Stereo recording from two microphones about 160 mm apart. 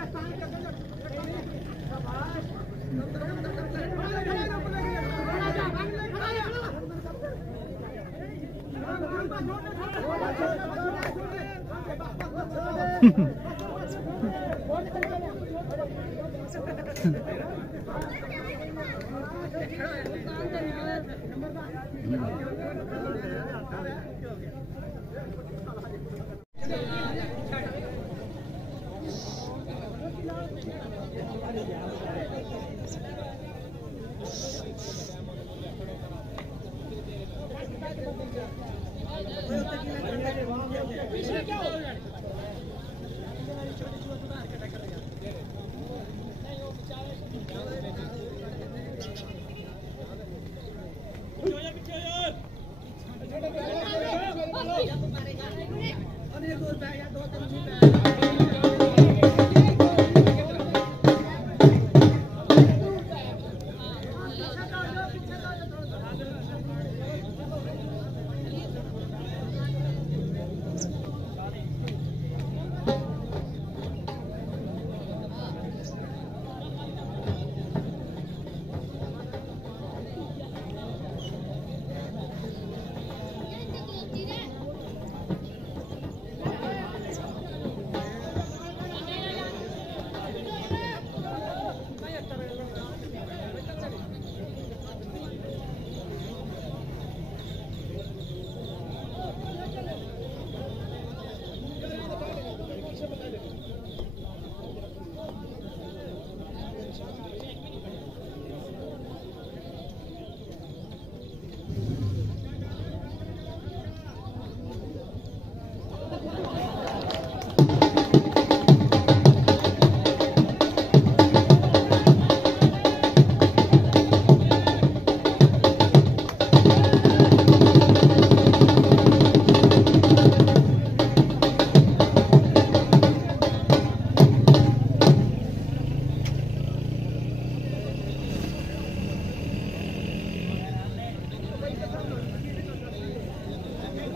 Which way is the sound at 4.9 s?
5° left (ahead or behind).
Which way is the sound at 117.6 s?
15° left (ahead or behind).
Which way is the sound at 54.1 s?
10° left (ahead or behind).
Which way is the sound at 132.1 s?
15° left (ahead or behind).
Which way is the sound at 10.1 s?
5° right (ahead or behind).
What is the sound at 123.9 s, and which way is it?
Music, 15° left (ahead or behind).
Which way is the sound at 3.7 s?
15° left (ahead or behind).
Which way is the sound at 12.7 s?
Centre (ahead or behind).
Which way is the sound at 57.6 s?
5° left (ahead or behind).